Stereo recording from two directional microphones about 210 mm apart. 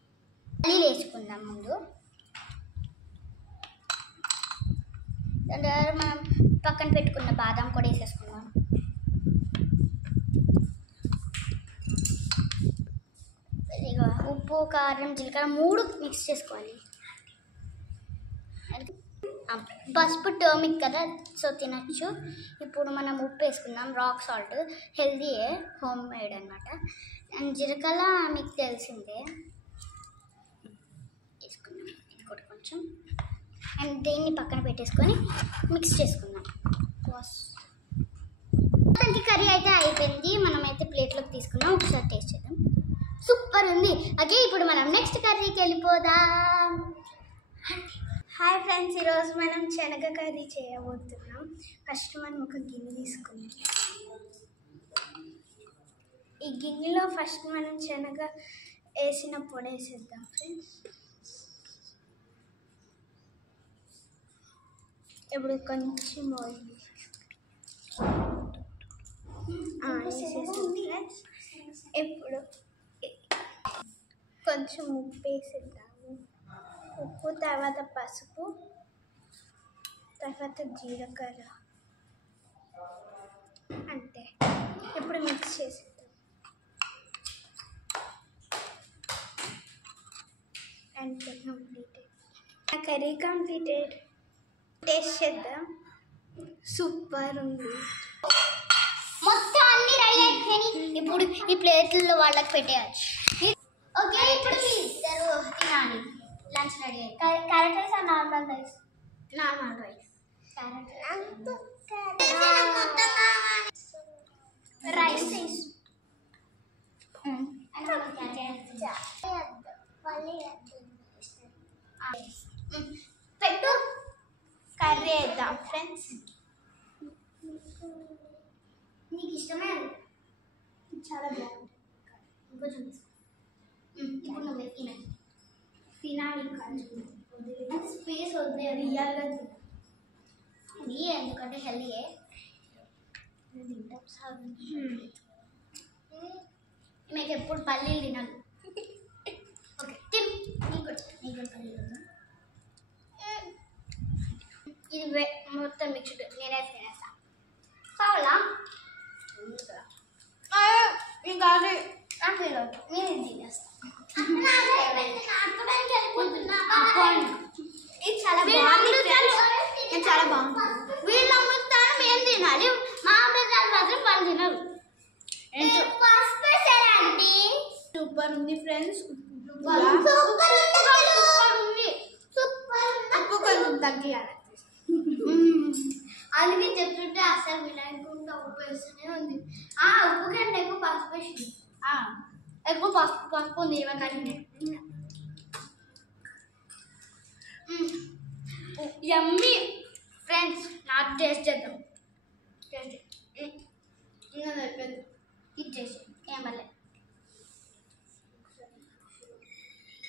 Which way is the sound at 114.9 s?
5° left (ahead or behind).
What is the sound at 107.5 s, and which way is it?
A child's voice, 5° left (ahead or behind).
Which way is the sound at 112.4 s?
10° left (ahead or behind).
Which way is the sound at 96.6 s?
15° left (ahead or behind).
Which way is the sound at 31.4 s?
25° left (ahead or behind).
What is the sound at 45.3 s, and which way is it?
Child singing, 15° left (ahead or behind).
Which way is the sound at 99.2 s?
35° left (ahead or behind).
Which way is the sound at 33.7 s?
35° left (ahead or behind).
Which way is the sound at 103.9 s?
15° left (ahead or behind).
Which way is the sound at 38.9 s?
10° left (ahead or behind).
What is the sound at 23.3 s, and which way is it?
A woman's voice, 20° left (ahead or behind).